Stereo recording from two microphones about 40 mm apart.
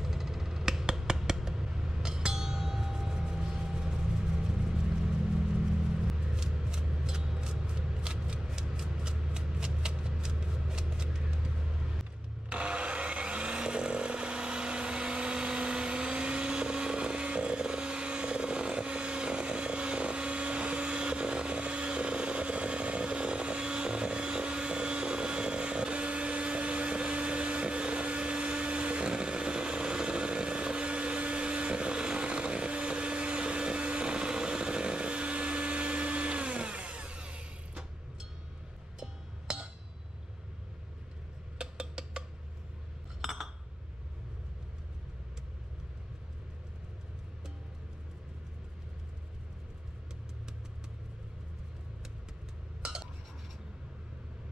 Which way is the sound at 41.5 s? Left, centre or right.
Centre.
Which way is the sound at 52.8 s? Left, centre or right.
Right.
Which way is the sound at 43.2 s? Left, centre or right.
Centre.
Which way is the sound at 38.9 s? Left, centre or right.
Right.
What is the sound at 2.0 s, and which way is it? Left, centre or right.
Vehicle, centre.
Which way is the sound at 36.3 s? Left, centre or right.
Right.